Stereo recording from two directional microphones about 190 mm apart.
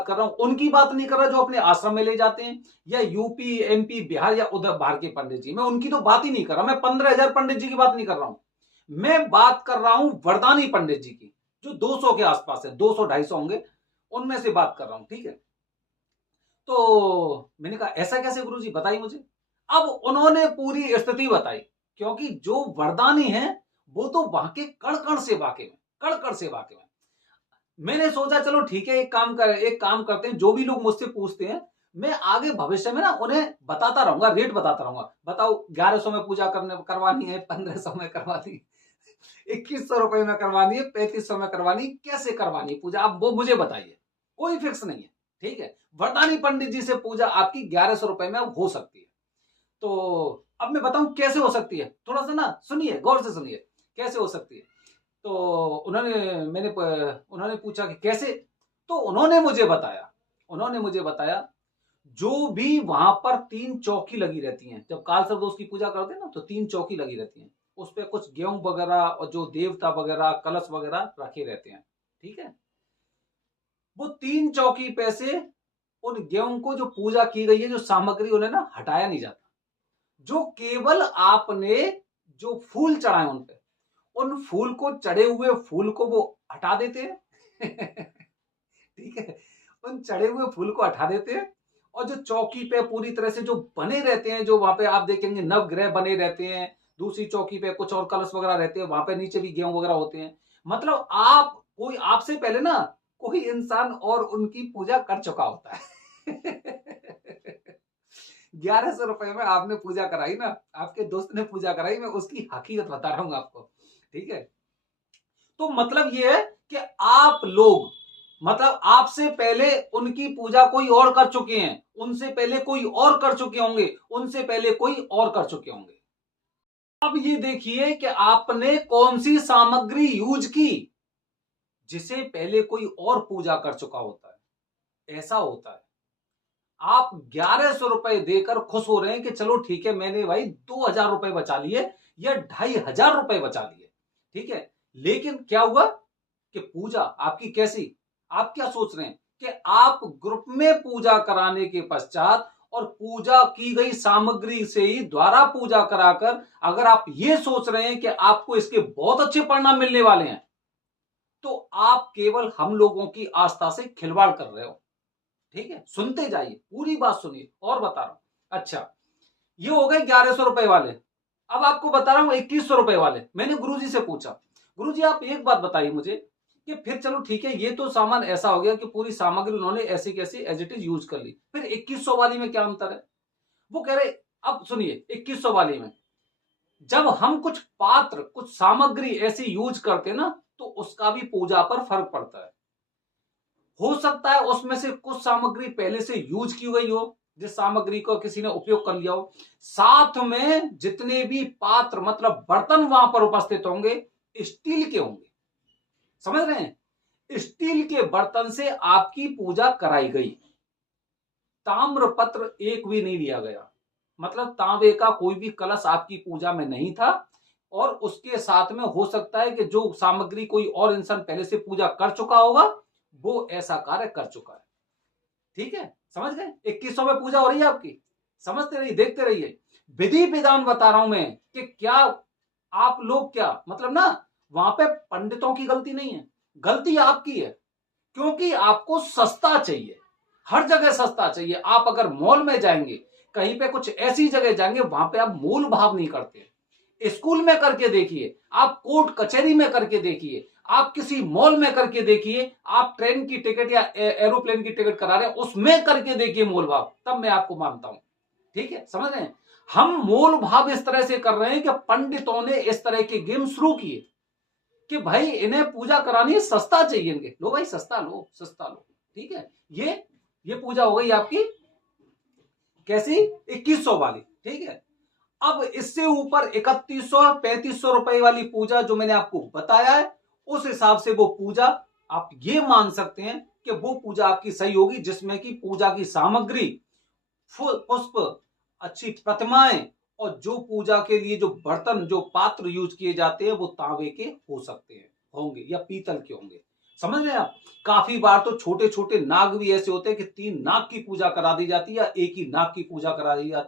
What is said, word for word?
कर रहा हूं, उनकी बात नहीं कर रहा जो अपने आश्रम में ले जाते हैं, या यूपी, एमपी, बिहार या उधर बाहर के पंडित जी, मैं उनकी तो बात ही नहीं कर रहा। मैं पंद्रह हजार पंडित जी की बात नहीं कर रहा हूं, मैं बात कर रहा हूं वरदानी पंडित जी की, जो दो सौ के आसपास है, दो सौ ढाई सौ होंगे, उनमें से बात कर रहा हूं। ठीक है, तो मैंने कहा ऐसा कैसे गुरुजी, बताइए मुझे। अब उन्होंने पूरी स्थिति बताई, क्योंकि जो वरदानी है वो तो वहां के कण कण से वाकिफ में, कण कण से वाकिफ में। मैंने सोचा चलो ठीक है, एक काम कर एक काम करते हैं, जो भी लोग मुझसे पूछते हैं मैं आगे भविष्य में ना उन्हें बताता रहूंगा, रेट बताता रहूंगा। बताओ ग्यारह सौ में पूजा करने करवानी है, पंद्रह सौ में करवानी, इक्कीस सौ रुपए में करवानी है, पैंतीस सौ में करवानी, कैसे करवानी है पूजा, आप वो मुझे बताइए, कोई फिक्स नहीं है। ठीक है, वरदानी पंडित जी से पूजा आपकी ग्यारह सौ रुपए में हो सकती है। तो अब मैं बताऊं कैसे हो सकती है, थोड़ा सा ना सुनिए, गौर से सुनिए कैसे हो सकती है। तो उन्होंने मैंने उन्होंने पूछा कि कैसे, तो उन्होंने मुझे बताया उन्होंने मुझे बताया जो भी वहां पर तीन चौकी लगी रहती हैं, जब काल सर्पदोष की पूजा करते हैं ना, तो तीन चौकी लगी रहती हैं, उस पर कुछ गेहूं वगैरह और जो देवता वगैरह कलश वगैरह रखे रहते हैं। ठीक है, वो तीन चौकी पे से उन गेहूं को जो पूजा की गई है, जो सामग्री, उन्हें ना हटाया नहीं जाता, जो केवल आपने जो फूल चढ़ाए उन पे, उन फूल को, चढ़े हुए फूल को वो हटा देते हैं। ठीक है, उन चढ़े हुए फूल को हटा देते हैं, और जो चौकी पे पूरी तरह से जो बने रहते हैं, जो वहां पे आप देखेंगे नवग्रह बने रहते हैं, दूसरी चौकी पे कुछ और कलश वगैरह रहते हैं, वहां पे नीचे भी गेहूं वगैरह होते हैं। मतलब आप कोई आपसे पहले ना कोई इंसान और उनकी पूजा कर चुका होता है। ग्यारह सौ रुपए में आपने पूजा कराई ना, आपके दोस्त ने पूजा कराई, मैं उसकी हकीकत बता रहा हूं आपको। ठीक है, तो मतलब ये है कि आप लोग, मतलब आपसे पहले उनकी पूजा कोई और कर चुके हैं, उनसे पहले कोई और कर चुके होंगे, उनसे पहले कोई और कर चुके होंगे। अब ये देखिए कि आपने कौन सी सामग्री यूज की जिसे पहले कोई और पूजा कर चुका होता है। ऐसा होता है, आप ग्यारह सौ रुपए देकर खुश हो रहे हैं कि चलो ठीक है, मैंने भाई दो हजार रुपए बचा लिए या ढाई हजार रुपए बचा लिए। ठीक है, लेकिन क्या हुआ कि पूजा आपकी कैसी, आप क्या सोच रहे हैं कि आप ग्रुप में पूजा कराने के पश्चात और पूजा की गई सामग्री से ही द्वारा पूजा कराकर अगर आप ये सोच रहे हैं कि आपको इसके बहुत अच्छे परिणाम मिलने वाले हैं, तो आप केवल हम लोगों की आस्था से खिलवाड़ कर रहे हो। ठीक है, सुनते जाइए, पूरी बात सुनिए और बता रहा हूं। अच्छा, ये हो गए ग्यारह सौ रुपए वाले। अब आपको बता रहा हूं इक्कीस सौ रुपए वाले। मैंने गुरुजी से पूछा, गुरुजी आप एक बात बताइए मुझे कि फिर चलो ठीक है, ये तो सामान ऐसा हो गया कि पूरी सामग्री उन्होंने ऐसी कैसी एज इट इज यूज कर ली, फिर इक्कीस सौ वाली में क्या अंतर है? वो कह रहे, अब सुनिए, इक्कीस सौ वाली में जब हम कुछ पात्र, कुछ सामग्री ऐसी यूज करते ना, तो उसका भी पूजा पर फर्क पड़ता है। हो सकता है उसमें से कुछ सामग्री पहले से यूज की गई हो, जिस सामग्री को किसी ने उपयोग कर लिया हो, साथ में जितने भी पात्र मतलब बर्तन वहां पर उपस्थित होंगे स्टील के होंगे। समझ रहे हैं? स्टील के बर्तन से आपकी पूजा कराई गई, ताम्र पत्र एक भी नहीं लिया गया, मतलब तांबे का कोई भी कलश आपकी पूजा में नहीं था। और उसके साथ में हो सकता है कि जो सामग्री कोई और इंसान पहले से पूजा कर चुका होगा, वो ऐसा कार्य कर चुका है। ठीक है, समझ गए? इक्कीस सौ में पूजा हो रही है आपकी, समझते रहिए, देखते रहिए। विधि विधान बता रहा हूं मैं कि क्या आप लोग क्या मतलब ना, वहां पे पंडितों की गलती नहीं है, गलती आपकी है, क्योंकि आपको सस्ता चाहिए, हर जगह सस्ता चाहिए। आप अगर मॉल में जाएंगे, कहीं पे कुछ ऐसी जगह जाएंगे, वहां पे आप मोल भाव नहीं करते। स्कूल में करके देखिए, आप कोर्ट कचहरी में करके देखिए, आप किसी मॉल में करके देखिए, आप ट्रेन की टिकट या एरोप्लेन की टिकट करा रहे हैं, उसमें करके देखिए मोल भाव, तब मैं आपको मानता हूं। ठीक है, समझ रहे हैं? हम मोल भाव इस तरह से कर रहे हैं कि पंडितों ने इस तरह के गेम शुरू किए कि भाई इन्हें पूजा करानी है, सस्ता चाहिए इनके, लो भाई सस्ता लो, सस्ता लो। ठीक है, ये ये पूजा हो गई आपकी कैसी? इक्कीस सौ वाली। ठीक है, अब इससे ऊपर इकतीस सौ पैंतीस सौ रुपए वाली पूजा जो मैंने आपको बताया है, उस हिसाब से वो पूजा आप ये मान सकते हैं कि वो पूजा आपकी सही होगी, जिसमें कि पूजा की सामग्री, पुष्प, अच्छी प्रतिमाएं और जो पूजा के लिए जो बर्तन, जो पात्र यूज किए जाते हैं, वो तांबे के हो सकते हैं, होंगे या पीतल के होंगे। समझ रहे हैं आप? काफी बार तो छोटे छोटे नाग भी ऐसे होते हैं कि तीन नाग की पूजा करा दी जाती है या एक ही नाग की पूजा करा दी जाती है।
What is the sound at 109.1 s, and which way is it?
Speech, 15° right (ahead or behind).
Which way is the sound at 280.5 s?
15° right (ahead or behind).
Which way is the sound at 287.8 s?
15° right (ahead or behind).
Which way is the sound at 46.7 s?
10° right (ahead or behind).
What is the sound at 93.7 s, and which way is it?
Speech, 10° right (ahead or behind).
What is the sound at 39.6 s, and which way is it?
Speech, 10° right (ahead or behind).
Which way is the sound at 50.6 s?
10° right (ahead or behind).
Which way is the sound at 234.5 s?
15° right (ahead or behind).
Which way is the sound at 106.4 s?
15° right (ahead or behind).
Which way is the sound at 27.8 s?
10° right (ahead or behind).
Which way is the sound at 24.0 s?
15° right (ahead or behind).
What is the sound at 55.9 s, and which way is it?
Speech, 10° right (ahead or behind).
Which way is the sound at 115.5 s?
10° right (ahead or behind).